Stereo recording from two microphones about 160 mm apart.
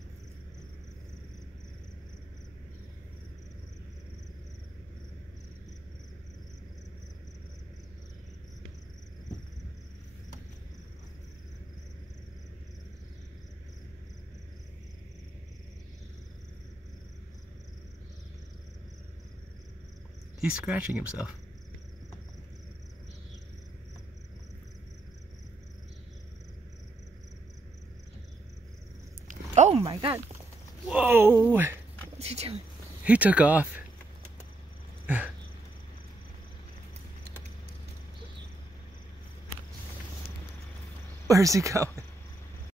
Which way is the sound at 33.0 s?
10° right (ahead or behind).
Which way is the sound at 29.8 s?
30° right (ahead or behind).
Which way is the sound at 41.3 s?
20° right (ahead or behind).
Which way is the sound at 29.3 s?
45° right (ahead or behind).